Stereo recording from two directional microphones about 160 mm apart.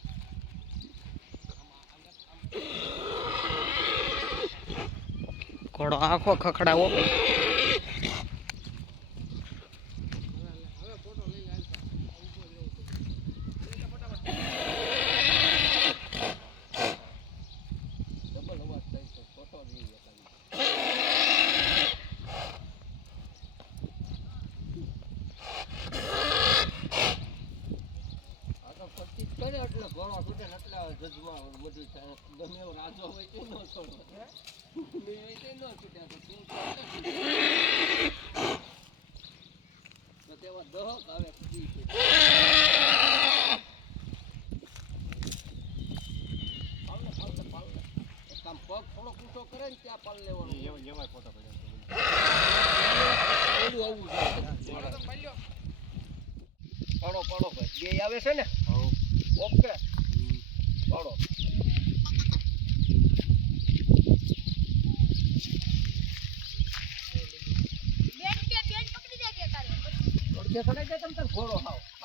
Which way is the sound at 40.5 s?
55° left (ahead or behind).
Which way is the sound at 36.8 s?
Centre (ahead or behind).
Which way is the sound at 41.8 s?
15° right (ahead or behind).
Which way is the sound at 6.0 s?
15° right (ahead or behind).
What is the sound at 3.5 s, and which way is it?
Horse, 20° right (ahead or behind).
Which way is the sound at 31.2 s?
45° left (ahead or behind).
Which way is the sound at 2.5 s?
30° right (ahead or behind).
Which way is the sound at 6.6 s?
5° right (ahead or behind).